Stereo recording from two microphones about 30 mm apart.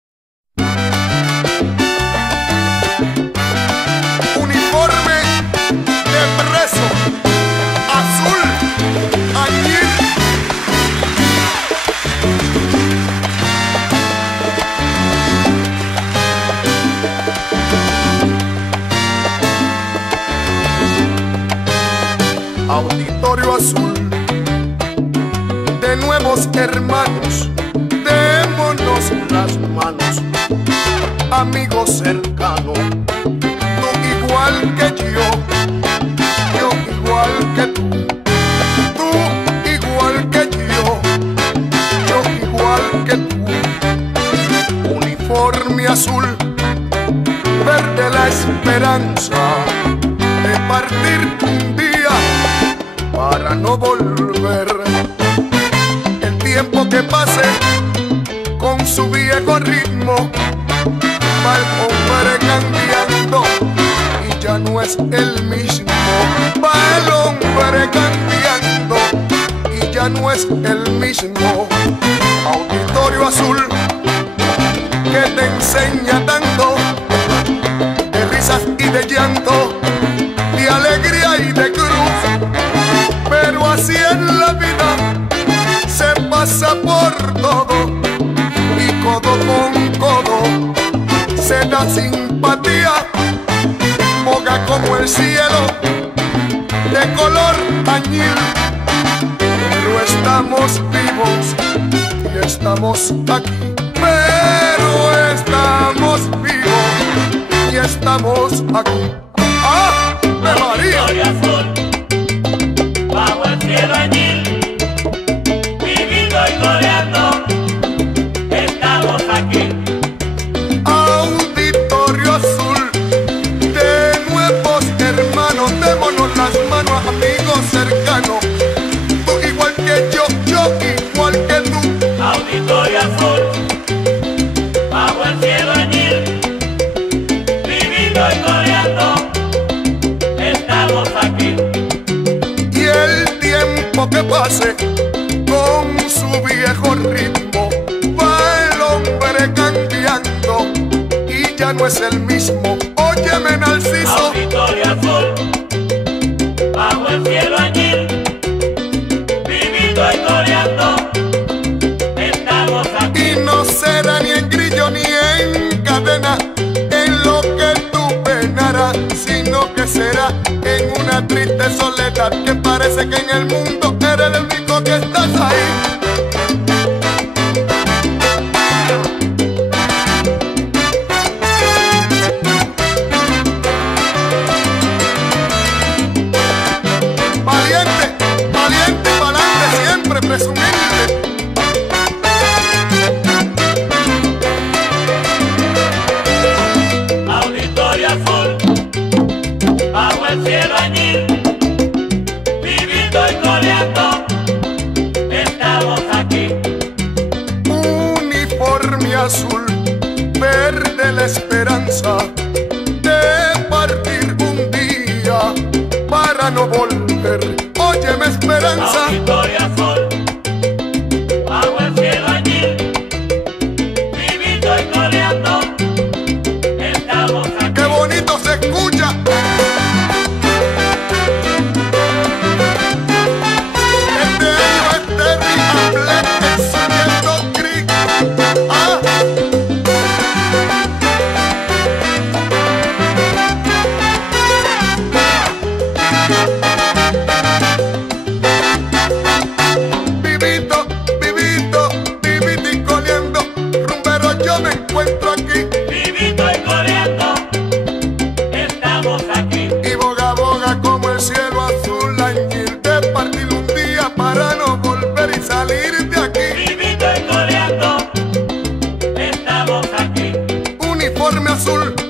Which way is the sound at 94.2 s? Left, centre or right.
Centre.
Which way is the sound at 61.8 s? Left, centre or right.
Centre.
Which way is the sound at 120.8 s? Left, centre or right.
Centre.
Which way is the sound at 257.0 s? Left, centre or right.
Centre.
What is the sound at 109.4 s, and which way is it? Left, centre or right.
Music, centre.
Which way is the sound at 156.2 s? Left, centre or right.
Centre.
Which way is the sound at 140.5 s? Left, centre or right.
Centre.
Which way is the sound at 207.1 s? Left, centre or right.
Centre.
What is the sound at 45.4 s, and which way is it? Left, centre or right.
Music, centre.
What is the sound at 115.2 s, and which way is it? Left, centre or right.
Salsa music, centre.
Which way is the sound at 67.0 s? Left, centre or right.
Centre.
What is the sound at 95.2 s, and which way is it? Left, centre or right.
Salsa music, centre.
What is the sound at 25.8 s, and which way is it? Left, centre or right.
Salsa music, centre.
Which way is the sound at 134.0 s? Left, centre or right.
Centre.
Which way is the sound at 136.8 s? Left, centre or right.
Centre.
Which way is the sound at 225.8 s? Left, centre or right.
Right.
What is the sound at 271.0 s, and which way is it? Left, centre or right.
Music, centre.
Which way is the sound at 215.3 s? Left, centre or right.
Centre.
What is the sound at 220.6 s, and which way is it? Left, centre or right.
Music, centre.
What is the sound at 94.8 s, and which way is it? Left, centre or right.
Salsa music, right.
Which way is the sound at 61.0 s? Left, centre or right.
Centre.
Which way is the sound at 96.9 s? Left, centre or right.
Centre.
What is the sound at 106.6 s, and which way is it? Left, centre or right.
Salsa music, centre.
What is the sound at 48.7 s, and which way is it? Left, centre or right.
Salsa music, centre.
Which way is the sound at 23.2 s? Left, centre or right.
Centre.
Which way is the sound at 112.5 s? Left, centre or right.
Centre.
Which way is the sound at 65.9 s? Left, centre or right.
Centre.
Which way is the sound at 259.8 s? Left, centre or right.
Centre.